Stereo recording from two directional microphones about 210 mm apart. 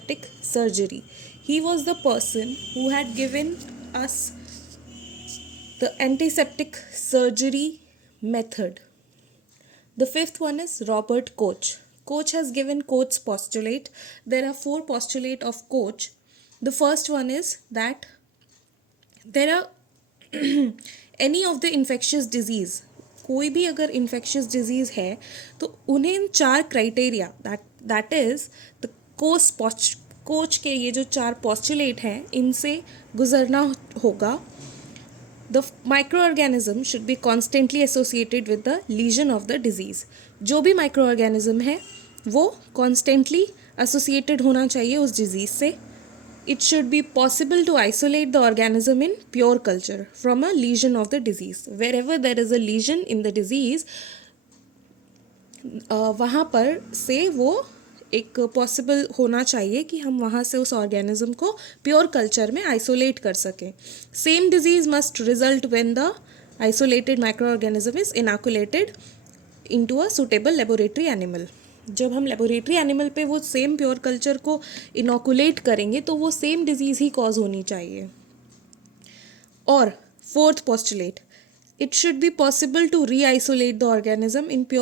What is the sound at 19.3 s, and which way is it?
Speech, 50° right (ahead or behind).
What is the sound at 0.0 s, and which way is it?
Speech, 30° right (ahead or behind).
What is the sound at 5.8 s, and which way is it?
Speech, 40° right (ahead or behind).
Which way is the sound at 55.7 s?
50° right (ahead or behind).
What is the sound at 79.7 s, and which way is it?
Speech, 55° right (ahead or behind).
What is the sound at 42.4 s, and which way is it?
A woman's voice, 50° right (ahead or behind).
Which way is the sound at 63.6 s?
50° right (ahead or behind).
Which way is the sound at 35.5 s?
50° right (ahead or behind).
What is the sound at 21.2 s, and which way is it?
A woman's voice, 50° right (ahead or behind).